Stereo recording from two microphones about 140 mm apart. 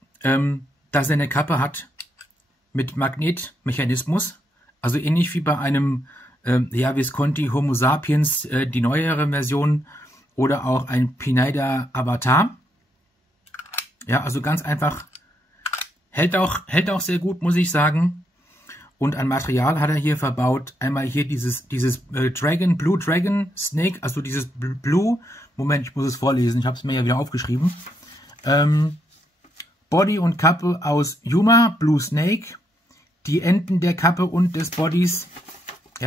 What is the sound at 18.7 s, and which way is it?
Speech, 20° left (ahead or behind).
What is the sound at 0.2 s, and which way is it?
Speech, 15° left (ahead or behind).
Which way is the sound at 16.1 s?
15° left (ahead or behind).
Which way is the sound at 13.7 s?
20° left (ahead or behind).